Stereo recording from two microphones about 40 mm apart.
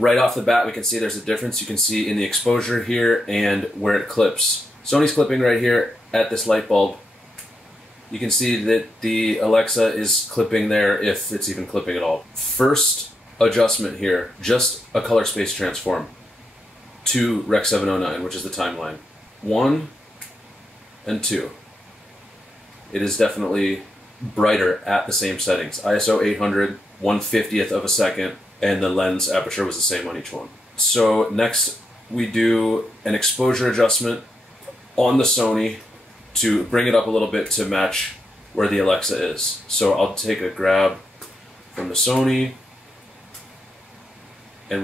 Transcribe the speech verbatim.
Right off the bat, we can see there's a difference. You can see in the exposure here and where it clips. Sony's clipping right here at this light bulb. You can see that the Alexa is clipping there, if it's even clipping at all. First adjustment here, just a color space transform to Rec seven oh nine, which is the timeline. One and two. It is definitely brighter at the same settings. I S O eight hundred, one fiftieth of a second, and the lens aperture was the same on each one. So next we do an exposure adjustment on the Sony to bring it up a little bit to match where the Alexa is. So I'll take a grab from the Sony,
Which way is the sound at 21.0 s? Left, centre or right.
Centre.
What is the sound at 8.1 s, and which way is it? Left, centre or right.
Speech, centre.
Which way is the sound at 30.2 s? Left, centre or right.
Centre.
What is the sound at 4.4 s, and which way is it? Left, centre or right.
Speech, centre.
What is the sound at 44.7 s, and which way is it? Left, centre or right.
Speech, centre.